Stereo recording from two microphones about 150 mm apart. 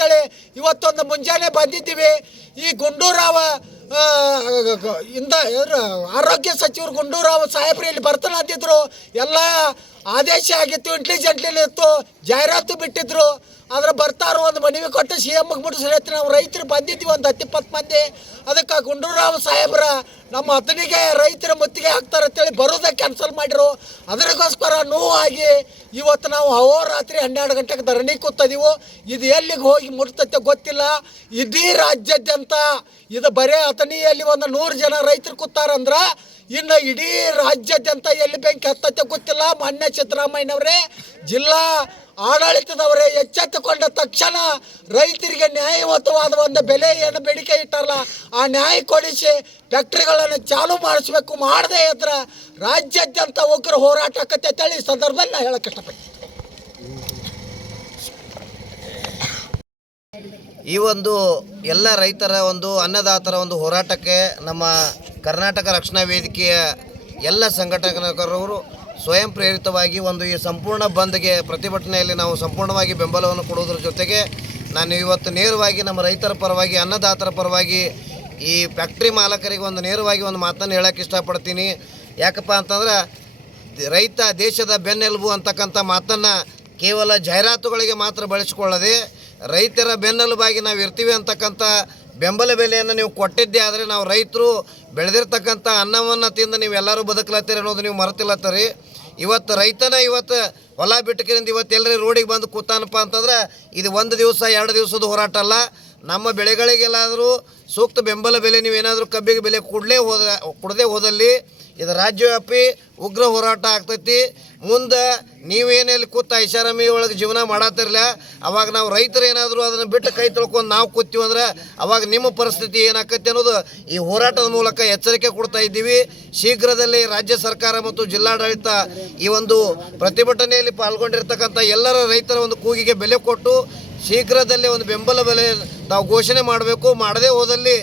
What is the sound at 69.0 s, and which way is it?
A man's voice, centre (ahead or behind).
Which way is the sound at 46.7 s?
5° left (ahead or behind).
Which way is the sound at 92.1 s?
5° right (ahead or behind).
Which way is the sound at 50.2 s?
5° left (ahead or behind).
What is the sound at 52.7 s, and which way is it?
Speech, 40° left (ahead or behind).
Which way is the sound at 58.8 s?
20° right (ahead or behind).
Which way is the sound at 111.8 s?
10° right (ahead or behind).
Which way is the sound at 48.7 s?
40° left (ahead or behind).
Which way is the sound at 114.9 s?
Centre (ahead or behind).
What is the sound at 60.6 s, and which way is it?
Speech, centre (ahead or behind).